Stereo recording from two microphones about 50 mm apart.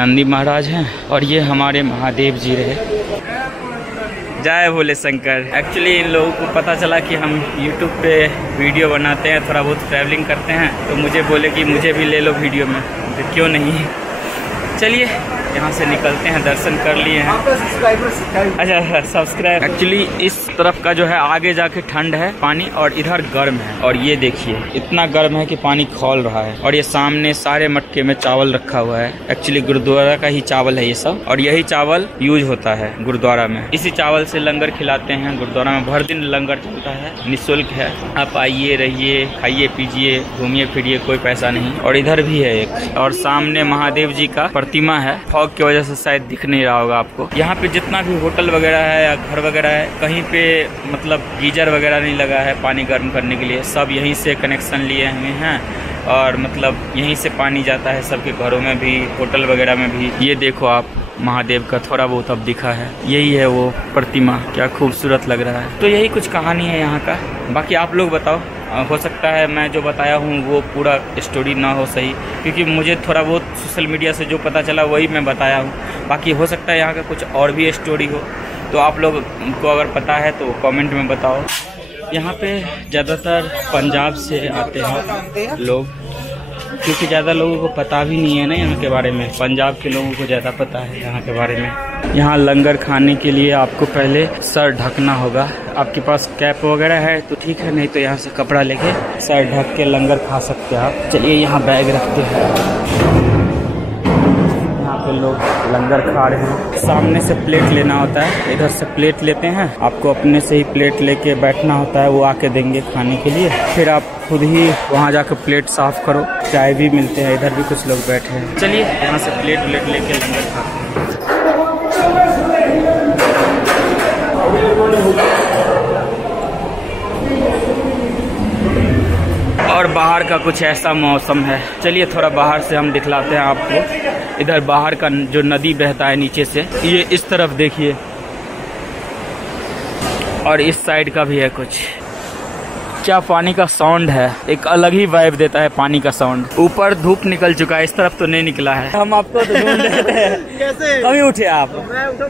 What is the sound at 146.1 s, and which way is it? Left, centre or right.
Speech, centre.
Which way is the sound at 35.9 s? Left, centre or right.
Right.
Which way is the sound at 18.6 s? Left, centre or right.
Right.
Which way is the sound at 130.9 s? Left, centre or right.
Right.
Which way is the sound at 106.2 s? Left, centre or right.
Right.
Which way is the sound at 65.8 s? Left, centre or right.
Centre.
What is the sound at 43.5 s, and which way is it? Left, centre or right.
A man's voice, right.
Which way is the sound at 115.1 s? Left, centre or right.
Right.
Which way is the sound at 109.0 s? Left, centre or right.
Right.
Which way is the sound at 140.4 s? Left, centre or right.
Right.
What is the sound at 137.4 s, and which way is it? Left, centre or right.
Speech, right.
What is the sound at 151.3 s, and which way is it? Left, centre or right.
Speech, right.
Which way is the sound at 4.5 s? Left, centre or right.
Centre.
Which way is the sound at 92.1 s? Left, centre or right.
Right.